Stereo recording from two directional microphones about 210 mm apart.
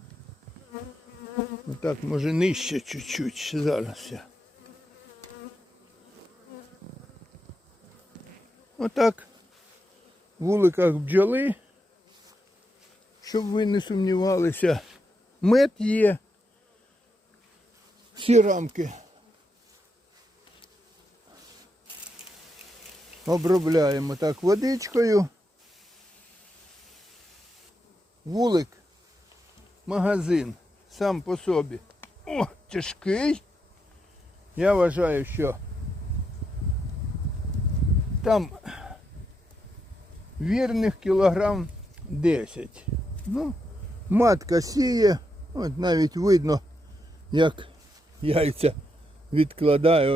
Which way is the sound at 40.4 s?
Centre (ahead or behind).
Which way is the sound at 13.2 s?
20° left (ahead or behind).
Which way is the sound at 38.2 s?
Centre (ahead or behind).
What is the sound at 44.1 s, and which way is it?
Speech, 15° right (ahead or behind).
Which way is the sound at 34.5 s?
5° right (ahead or behind).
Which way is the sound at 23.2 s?
15° right (ahead or behind).